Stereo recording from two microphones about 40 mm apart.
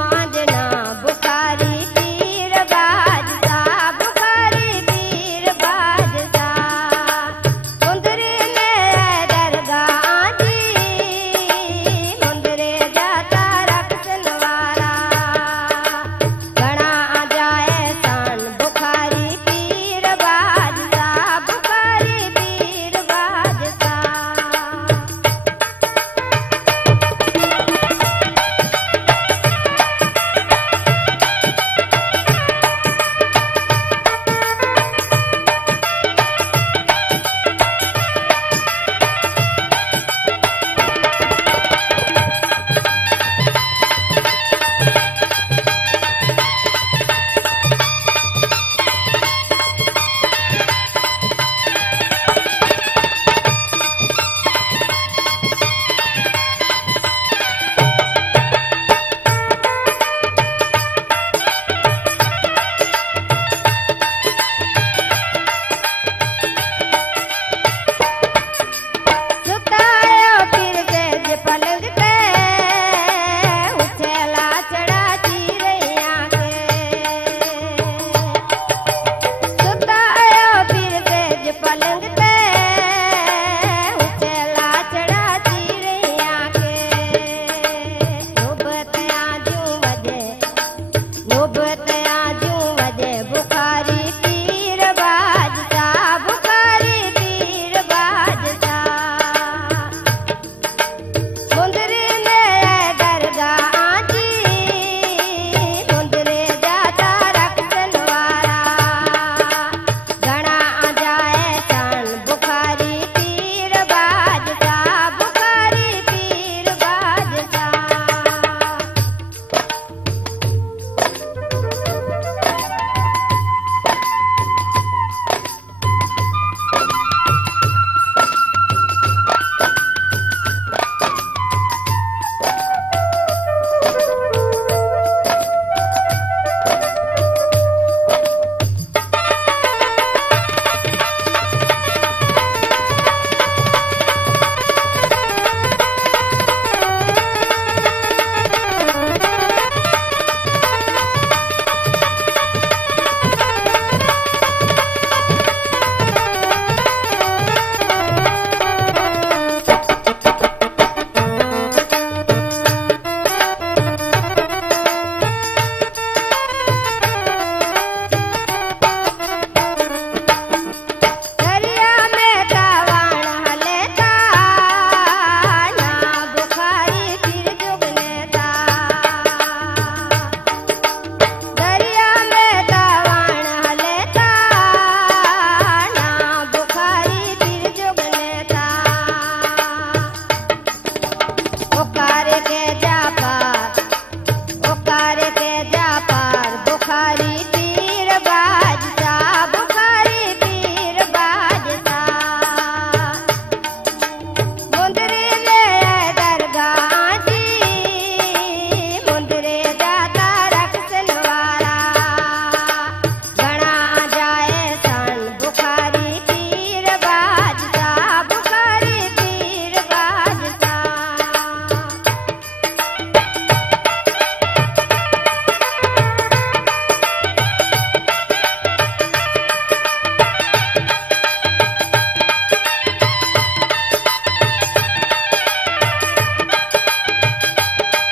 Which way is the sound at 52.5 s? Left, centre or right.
Left.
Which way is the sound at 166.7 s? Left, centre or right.
Left.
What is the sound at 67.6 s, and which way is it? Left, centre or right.
Music, left.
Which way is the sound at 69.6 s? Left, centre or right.
Left.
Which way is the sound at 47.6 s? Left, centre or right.
Left.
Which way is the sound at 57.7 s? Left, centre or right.
Left.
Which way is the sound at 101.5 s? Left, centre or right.
Left.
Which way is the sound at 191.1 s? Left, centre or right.
Left.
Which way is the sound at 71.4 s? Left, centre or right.
Left.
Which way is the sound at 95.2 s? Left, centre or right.
Left.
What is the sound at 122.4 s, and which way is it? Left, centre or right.
Music, left.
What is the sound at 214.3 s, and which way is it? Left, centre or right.
Music, left.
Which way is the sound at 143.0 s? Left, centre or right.
Left.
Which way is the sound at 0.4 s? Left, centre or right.
Left.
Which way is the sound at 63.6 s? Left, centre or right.
Left.